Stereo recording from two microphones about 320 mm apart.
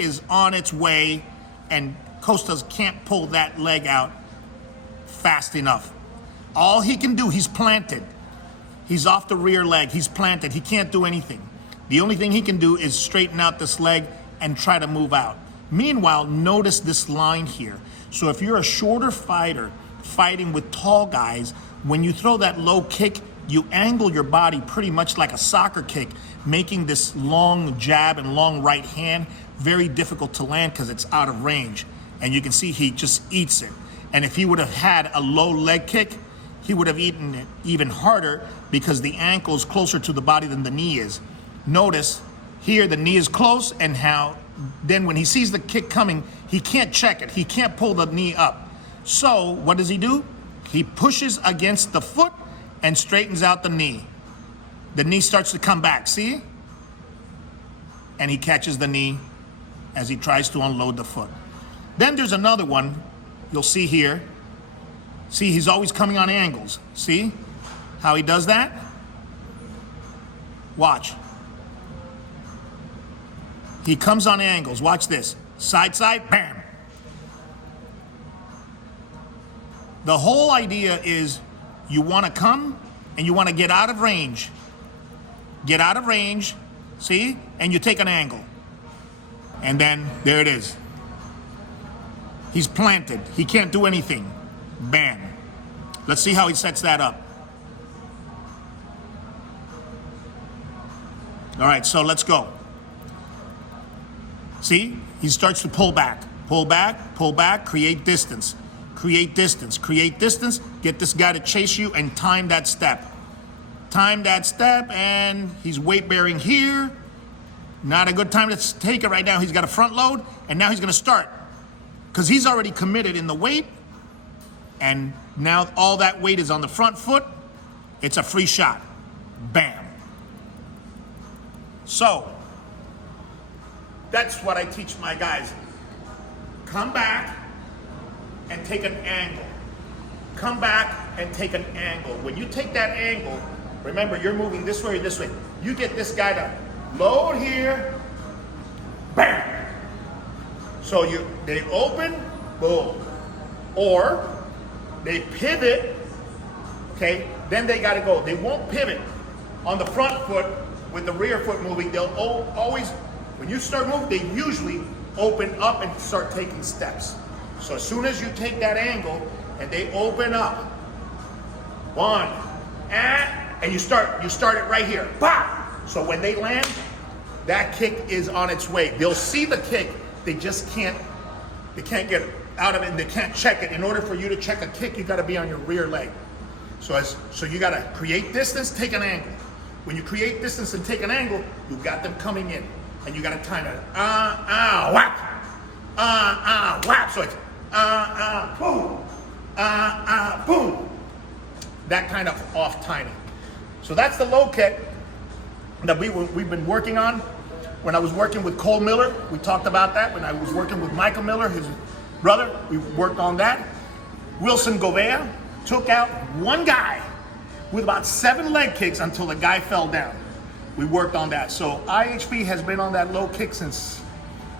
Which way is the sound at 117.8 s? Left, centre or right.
Centre.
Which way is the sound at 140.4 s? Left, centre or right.
Centre.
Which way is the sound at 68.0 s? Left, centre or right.
Left.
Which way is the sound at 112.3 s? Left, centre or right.
Centre.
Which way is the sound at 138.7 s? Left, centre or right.
Centre.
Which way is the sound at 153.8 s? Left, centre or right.
Centre.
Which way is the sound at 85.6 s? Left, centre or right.
Centre.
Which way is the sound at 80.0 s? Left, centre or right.
Left.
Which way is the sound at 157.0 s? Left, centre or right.
Centre.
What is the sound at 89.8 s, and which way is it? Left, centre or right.
Speech, left.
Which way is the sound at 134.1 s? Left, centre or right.
Centre.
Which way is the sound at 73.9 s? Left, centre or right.
Left.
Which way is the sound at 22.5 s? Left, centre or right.
Left.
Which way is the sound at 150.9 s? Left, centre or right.
Centre.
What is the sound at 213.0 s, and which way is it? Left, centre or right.
Speech, centre.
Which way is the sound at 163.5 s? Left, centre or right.
Centre.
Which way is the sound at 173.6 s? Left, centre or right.
Centre.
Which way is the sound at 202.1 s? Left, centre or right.
Centre.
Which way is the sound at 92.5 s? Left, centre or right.
Centre.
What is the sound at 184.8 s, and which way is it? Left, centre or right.
A man's voice, centre.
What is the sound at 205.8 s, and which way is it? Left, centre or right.
Speech, centre.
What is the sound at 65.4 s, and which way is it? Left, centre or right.
Speech, left.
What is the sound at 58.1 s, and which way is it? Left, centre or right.
Speech, left.